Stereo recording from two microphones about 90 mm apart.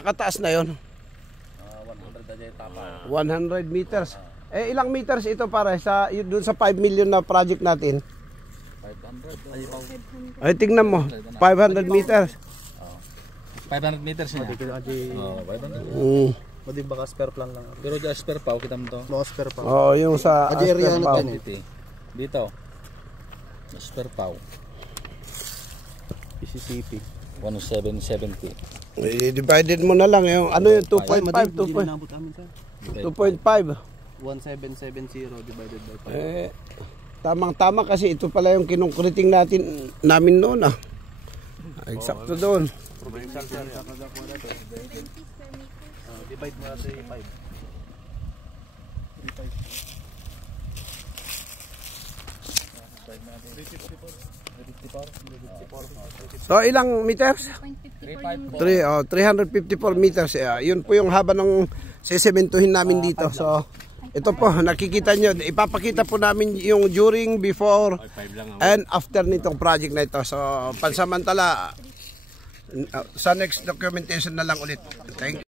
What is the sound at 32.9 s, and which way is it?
Speech, 20° right (ahead or behind).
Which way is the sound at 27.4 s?
75° right (ahead or behind).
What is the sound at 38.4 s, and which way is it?
Speech, 90° right.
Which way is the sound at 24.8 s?
40° left (ahead or behind).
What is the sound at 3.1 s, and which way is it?
A man's voice, 15° right (ahead or behind).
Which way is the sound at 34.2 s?
50° right (ahead or behind).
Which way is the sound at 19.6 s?
45° right (ahead or behind).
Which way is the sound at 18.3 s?
45° right (ahead or behind).